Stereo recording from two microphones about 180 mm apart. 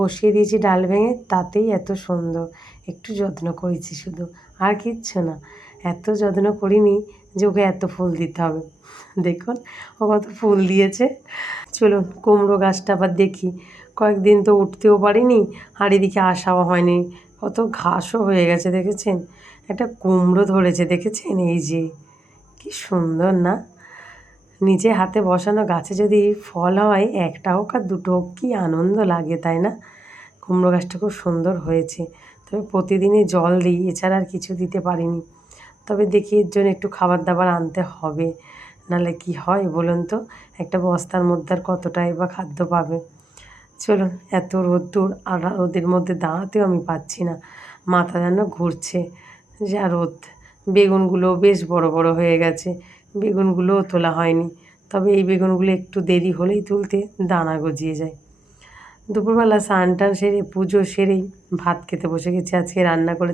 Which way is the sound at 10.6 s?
20° left (ahead or behind).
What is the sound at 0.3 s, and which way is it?
A woman's voice, 20° left (ahead or behind).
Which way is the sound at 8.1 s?
20° left (ahead or behind).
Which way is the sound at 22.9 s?
10° left (ahead or behind).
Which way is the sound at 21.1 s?
5° left (ahead or behind).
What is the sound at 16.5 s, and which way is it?
A woman's voice, centre (ahead or behind).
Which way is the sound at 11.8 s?
Centre (ahead or behind).